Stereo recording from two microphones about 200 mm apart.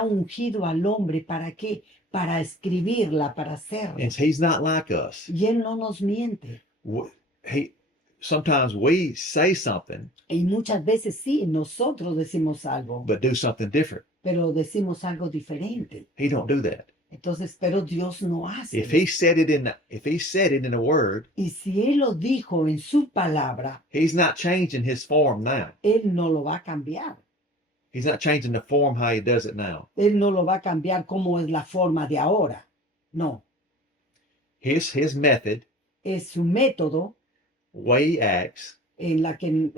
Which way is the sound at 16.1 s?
40° left (ahead or behind).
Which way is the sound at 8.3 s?
40° left (ahead or behind).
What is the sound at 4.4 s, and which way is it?
Speech, 40° left (ahead or behind).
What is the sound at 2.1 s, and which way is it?
A woman's voice, 30° left (ahead or behind).